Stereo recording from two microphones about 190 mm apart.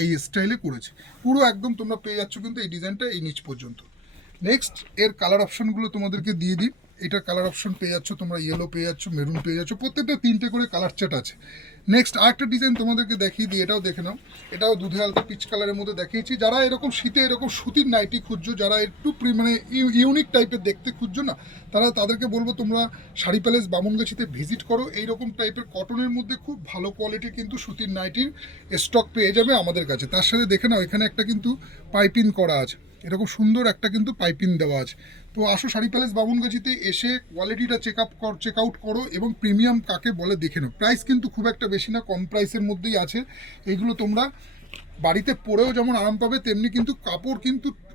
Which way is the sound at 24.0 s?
40° right (ahead or behind).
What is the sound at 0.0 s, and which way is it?
Speech, 65° right (ahead or behind).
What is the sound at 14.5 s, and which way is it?
Speech, 35° right (ahead or behind).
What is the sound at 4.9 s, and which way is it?
Speech, 55° right (ahead or behind).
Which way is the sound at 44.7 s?
50° right (ahead or behind).